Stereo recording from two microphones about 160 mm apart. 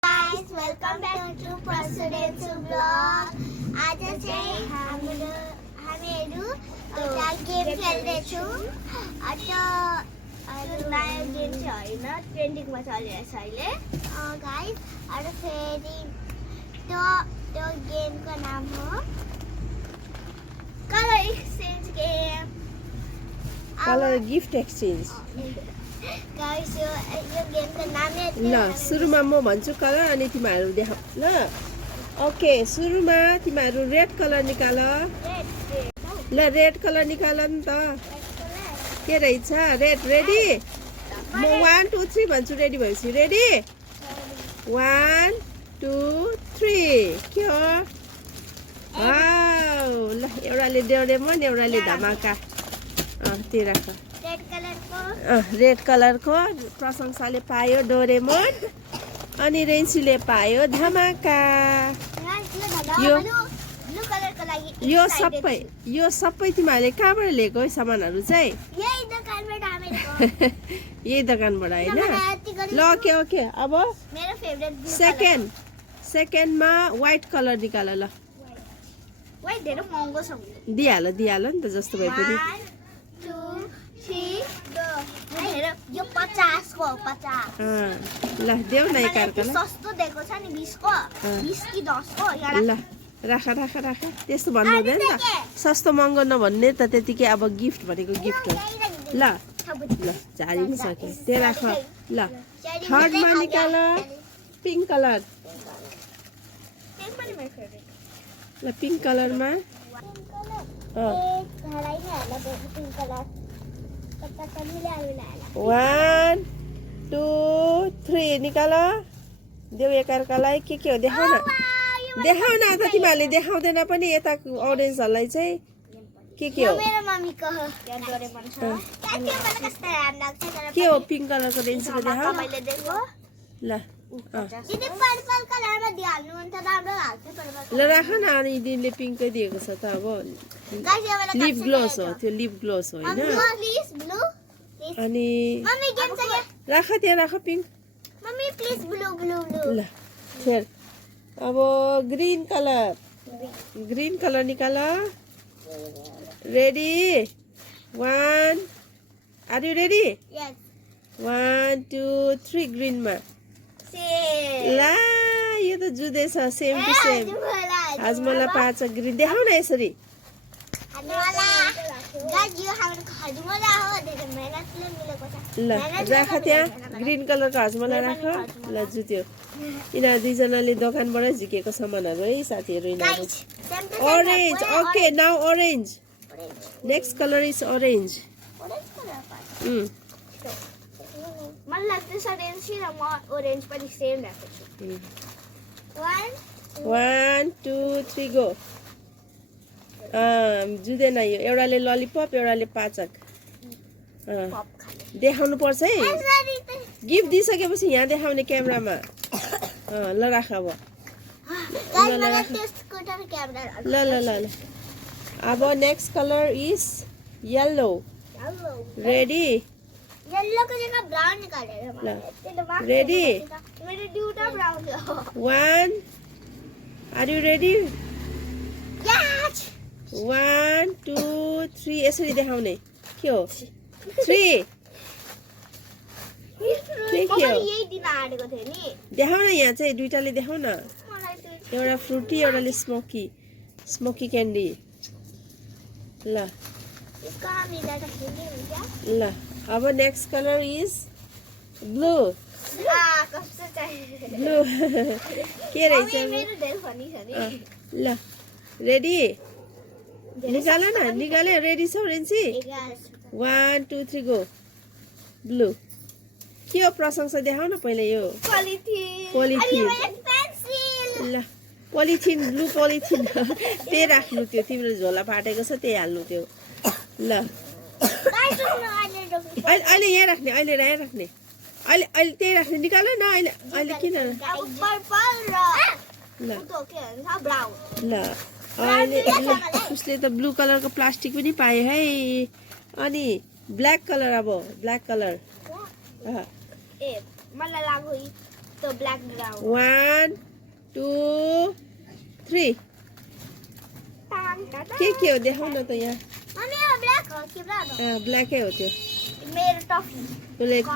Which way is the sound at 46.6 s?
60° left (ahead or behind).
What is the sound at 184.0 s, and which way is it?
Speech, 40° left (ahead or behind).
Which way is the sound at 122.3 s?
50° left (ahead or behind).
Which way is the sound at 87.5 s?
50° left (ahead or behind).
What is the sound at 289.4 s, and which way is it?
Speech, 50° left (ahead or behind).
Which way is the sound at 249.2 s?
35° left (ahead or behind).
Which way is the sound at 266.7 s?
45° left (ahead or behind).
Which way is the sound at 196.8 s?
40° left (ahead or behind).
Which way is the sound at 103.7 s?
45° left (ahead or behind).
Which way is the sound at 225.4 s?
45° left (ahead or behind).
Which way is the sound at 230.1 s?
45° left (ahead or behind).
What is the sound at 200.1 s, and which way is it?
Speech, 40° left (ahead or behind).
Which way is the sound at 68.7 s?
5° right (ahead or behind).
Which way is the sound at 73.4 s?
40° left (ahead or behind).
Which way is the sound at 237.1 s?
40° left (ahead or behind).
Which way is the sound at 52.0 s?
45° left (ahead or behind).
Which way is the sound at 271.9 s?
45° left (ahead or behind).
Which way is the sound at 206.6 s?
45° left (ahead or behind).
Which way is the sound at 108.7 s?
55° left (ahead or behind).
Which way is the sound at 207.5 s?
45° left (ahead or behind).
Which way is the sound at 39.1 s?
55° left (ahead or behind).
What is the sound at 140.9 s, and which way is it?
A child's voice, 5° right (ahead or behind).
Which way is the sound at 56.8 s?
45° left (ahead or behind).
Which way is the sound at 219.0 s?
40° left (ahead or behind).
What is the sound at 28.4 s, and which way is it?
Speech, 55° left (ahead or behind).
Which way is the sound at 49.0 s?
60° left (ahead or behind).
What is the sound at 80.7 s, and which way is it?
Speech, 60° left (ahead or behind).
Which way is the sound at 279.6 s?
45° left (ahead or behind).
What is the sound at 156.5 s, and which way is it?
Speech, 45° left (ahead or behind).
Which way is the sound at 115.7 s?
45° left (ahead or behind).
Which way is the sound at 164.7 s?
45° left (ahead or behind).